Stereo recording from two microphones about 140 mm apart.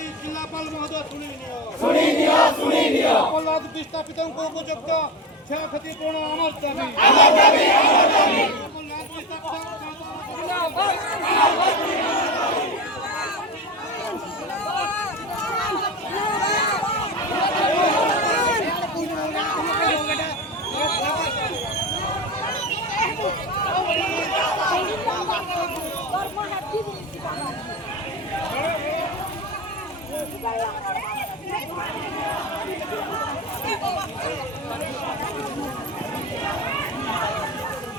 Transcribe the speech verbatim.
जिल्लापाल महोदय सुनिनियो सुनिनियो सुनिनियो अपराध विस्थापितको उपयुक्त क्षयक्षतिपूर्ण अमर दाबी अमर दाबी अमर दाबी अपराध विस्थापित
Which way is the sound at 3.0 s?
35° left (ahead or behind).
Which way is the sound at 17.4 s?
35° left (ahead or behind).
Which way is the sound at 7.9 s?
85° left.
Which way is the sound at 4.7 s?
60° left (ahead or behind).